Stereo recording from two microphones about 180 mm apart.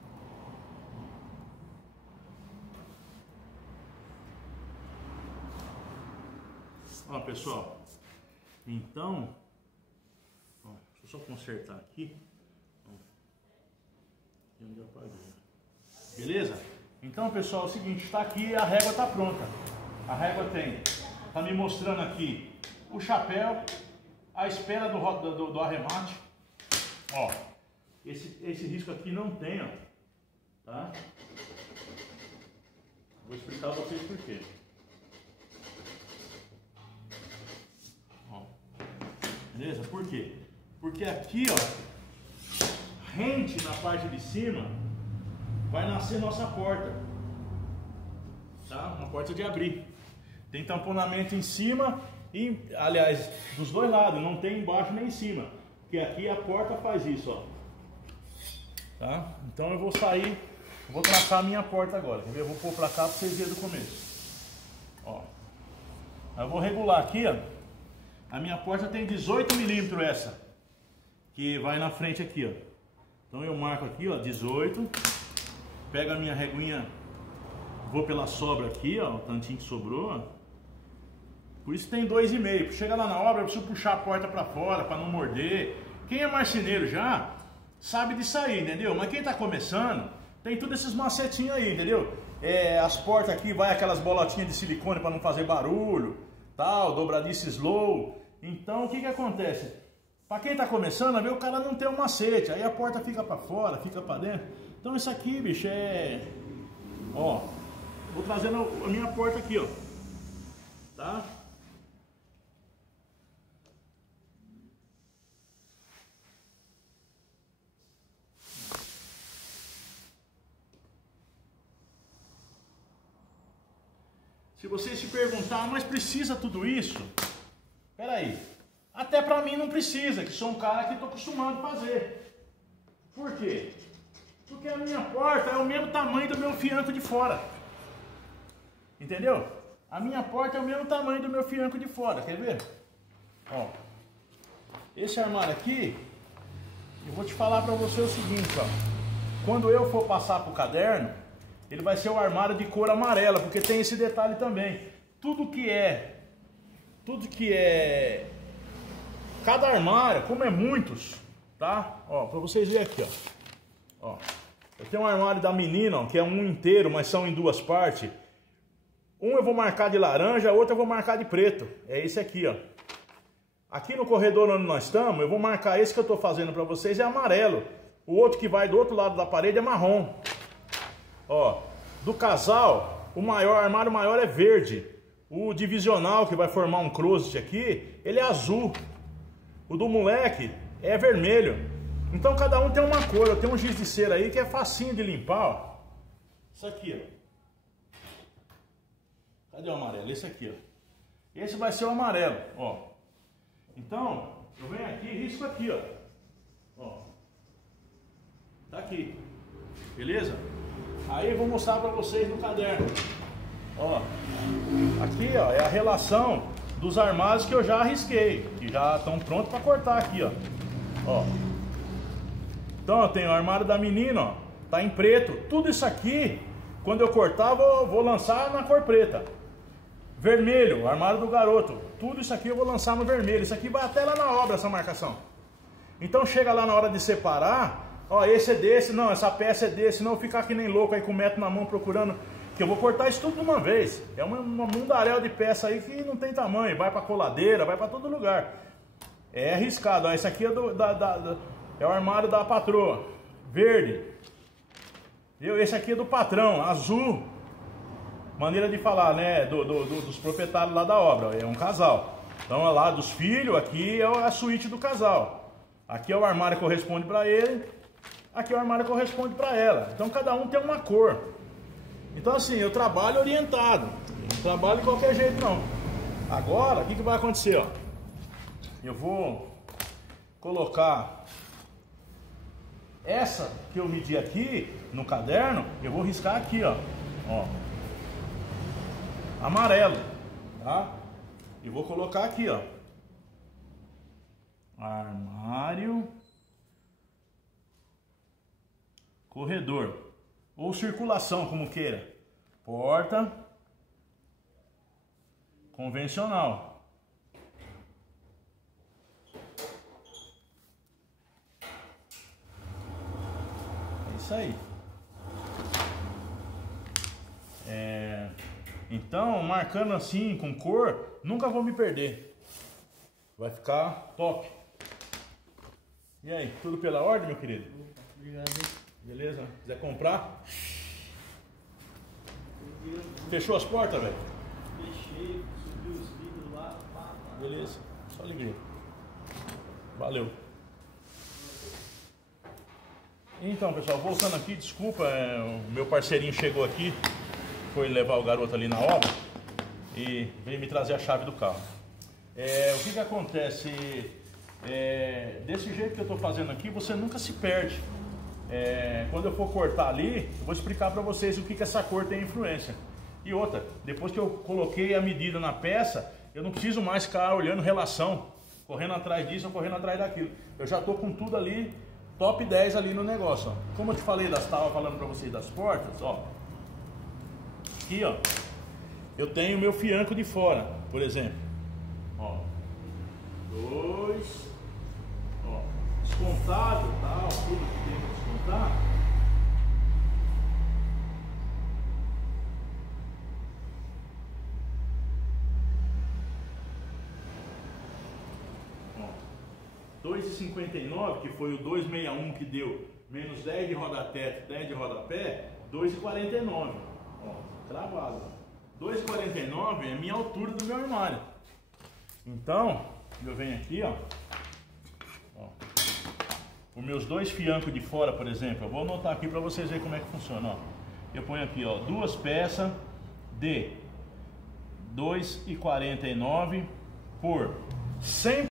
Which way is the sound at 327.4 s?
55° right (ahead or behind).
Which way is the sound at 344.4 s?
5° right (ahead or behind).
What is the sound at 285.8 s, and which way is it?
Speech, 15° right (ahead or behind).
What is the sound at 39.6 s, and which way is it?
A man's voice, centre (ahead or behind).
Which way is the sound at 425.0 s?
Centre (ahead or behind).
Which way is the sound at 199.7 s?
30° right (ahead or behind).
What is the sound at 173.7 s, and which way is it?
A man's voice, 15° right (ahead or behind).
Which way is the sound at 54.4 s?
40° right (ahead or behind).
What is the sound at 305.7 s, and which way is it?
Speech, 10° right (ahead or behind).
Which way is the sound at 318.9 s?
5° right (ahead or behind).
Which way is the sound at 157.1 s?
55° right (ahead or behind).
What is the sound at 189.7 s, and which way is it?
A man's voice, 15° right (ahead or behind).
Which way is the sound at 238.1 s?
20° right (ahead or behind).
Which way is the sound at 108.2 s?
15° right (ahead or behind).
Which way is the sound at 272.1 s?
25° right (ahead or behind).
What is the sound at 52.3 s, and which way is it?
Speech, 45° right (ahead or behind).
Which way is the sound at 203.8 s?
5° right (ahead or behind).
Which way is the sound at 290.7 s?
20° right (ahead or behind).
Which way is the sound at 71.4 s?
15° right (ahead or behind).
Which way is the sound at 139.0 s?
10° right (ahead or behind).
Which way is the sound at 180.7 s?
5° left (ahead or behind).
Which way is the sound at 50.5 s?
15° right (ahead or behind).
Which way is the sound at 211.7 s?
20° right (ahead or behind).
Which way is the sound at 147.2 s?
5° right (ahead or behind).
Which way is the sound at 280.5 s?
20° right (ahead or behind).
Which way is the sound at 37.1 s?
10° left (ahead or behind).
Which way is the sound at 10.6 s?
10° right (ahead or behind).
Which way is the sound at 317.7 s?
5° right (ahead or behind).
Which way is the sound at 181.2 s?
15° right (ahead or behind).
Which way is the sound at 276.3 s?
20° right (ahead or behind).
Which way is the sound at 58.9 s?
80° right.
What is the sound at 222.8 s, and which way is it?
A man's voice, 15° right (ahead or behind).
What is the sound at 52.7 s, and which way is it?
A man's voice, 60° right (ahead or behind).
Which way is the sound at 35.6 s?
10° left (ahead or behind).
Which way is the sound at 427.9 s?
10° right (ahead or behind).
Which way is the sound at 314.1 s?
15° right (ahead or behind).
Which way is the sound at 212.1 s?
40° right (ahead or behind).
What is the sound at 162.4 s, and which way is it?
A man's voice, 35° right (ahead or behind).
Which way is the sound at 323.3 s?
20° right (ahead or behind).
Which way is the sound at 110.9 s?
5° left (ahead or behind).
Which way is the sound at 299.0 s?
10° right (ahead or behind).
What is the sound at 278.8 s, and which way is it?
A man's voice, 15° right (ahead or behind).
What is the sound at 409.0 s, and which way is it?
Speech, 10° left (ahead or behind).